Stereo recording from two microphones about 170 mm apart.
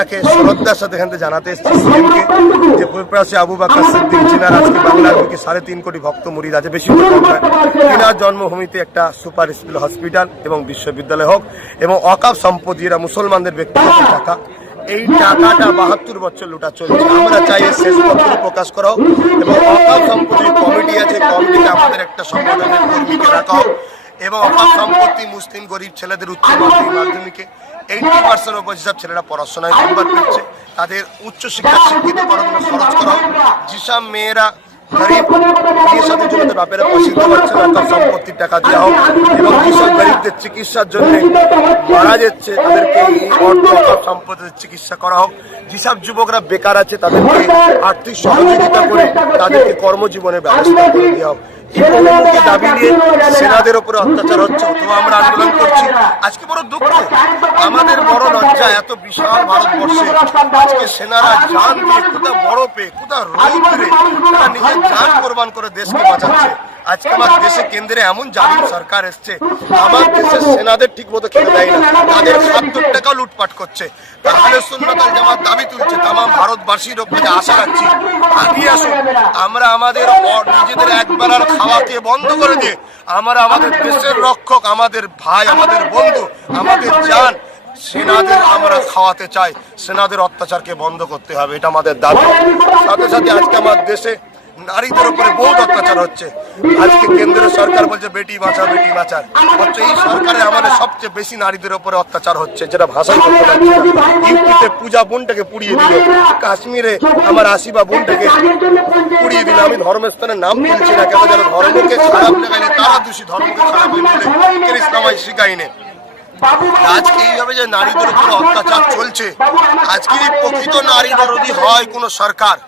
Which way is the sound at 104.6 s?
5° left (ahead or behind).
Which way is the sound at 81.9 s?
Centre (ahead or behind).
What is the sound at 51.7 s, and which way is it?
A man's voice, 5° left (ahead or behind).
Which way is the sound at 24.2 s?
10° left (ahead or behind).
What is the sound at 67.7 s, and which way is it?
A man's voice, 10° left (ahead or behind).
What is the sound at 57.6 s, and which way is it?
A man's voice, 10° left (ahead or behind).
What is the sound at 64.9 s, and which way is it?
A man's voice, 10° left (ahead or behind).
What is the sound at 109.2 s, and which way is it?
A man's voice, 5° left (ahead or behind).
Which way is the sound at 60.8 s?
10° left (ahead or behind).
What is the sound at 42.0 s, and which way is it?
A man's voice, 10° left (ahead or behind).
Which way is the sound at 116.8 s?
Centre (ahead or behind).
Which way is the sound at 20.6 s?
Centre (ahead or behind).